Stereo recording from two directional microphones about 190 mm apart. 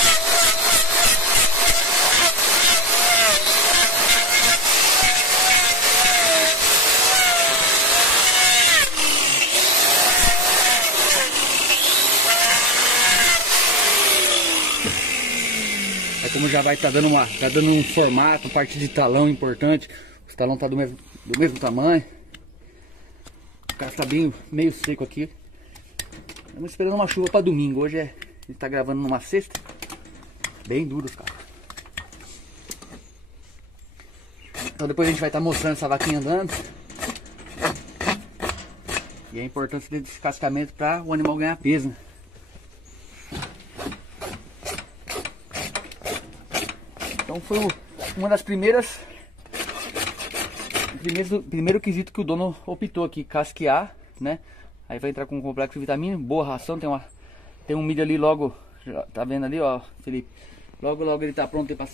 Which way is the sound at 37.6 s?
5° left (ahead or behind).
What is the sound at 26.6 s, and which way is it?
Speech, 40° right (ahead or behind).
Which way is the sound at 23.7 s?
45° right (ahead or behind).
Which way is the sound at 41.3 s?
50° right (ahead or behind).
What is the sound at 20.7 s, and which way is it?
Cutlery, 45° right (ahead or behind).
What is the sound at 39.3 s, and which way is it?
Speech, 35° right (ahead or behind).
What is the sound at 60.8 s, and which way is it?
Speech, 50° left (ahead or behind).